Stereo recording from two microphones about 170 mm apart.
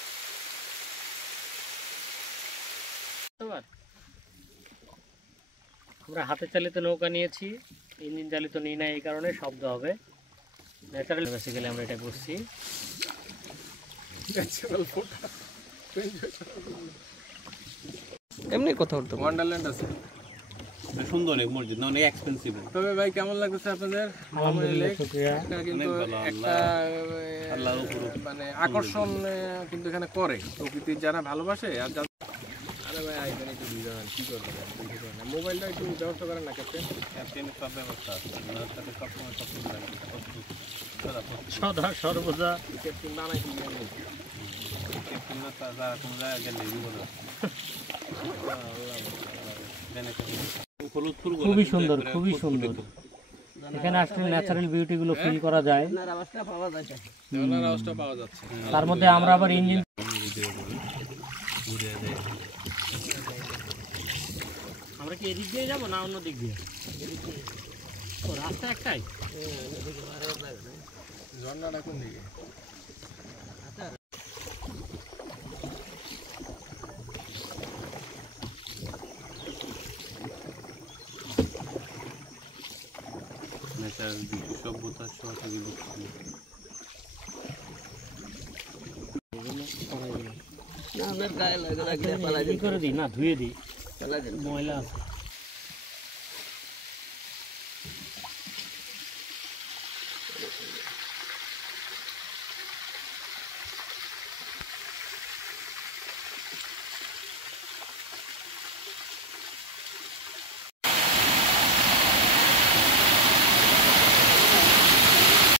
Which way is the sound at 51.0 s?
50° right (ahead or behind).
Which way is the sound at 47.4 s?
10° right (ahead or behind).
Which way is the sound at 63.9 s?
40° right (ahead or behind).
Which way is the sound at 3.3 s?
20° right (ahead or behind).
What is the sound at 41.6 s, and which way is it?
Speech, 10° right (ahead or behind).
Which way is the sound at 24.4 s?
75° left (ahead or behind).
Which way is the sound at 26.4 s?
30° right (ahead or behind).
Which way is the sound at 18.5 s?
10° right (ahead or behind).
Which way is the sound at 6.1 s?
15° right (ahead or behind).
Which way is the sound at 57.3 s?
90° right.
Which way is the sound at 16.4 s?
90° left.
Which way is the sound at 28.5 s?
5° left (ahead or behind).